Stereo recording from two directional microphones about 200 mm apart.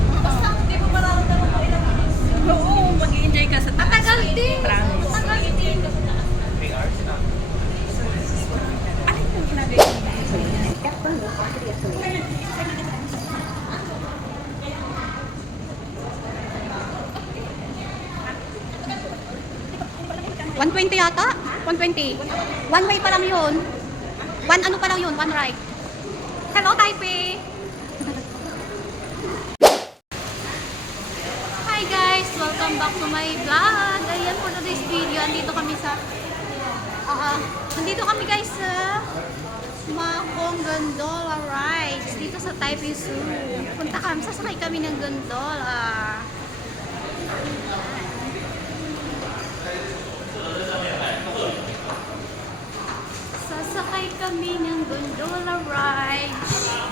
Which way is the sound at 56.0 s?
10° left (ahead or behind).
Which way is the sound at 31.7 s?
Centre (ahead or behind).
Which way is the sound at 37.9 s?
5° left (ahead or behind).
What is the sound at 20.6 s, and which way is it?
A woman's voice, 5° left (ahead or behind).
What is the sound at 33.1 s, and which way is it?
A woman's voice, centre (ahead or behind).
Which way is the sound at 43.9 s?
Centre (ahead or behind).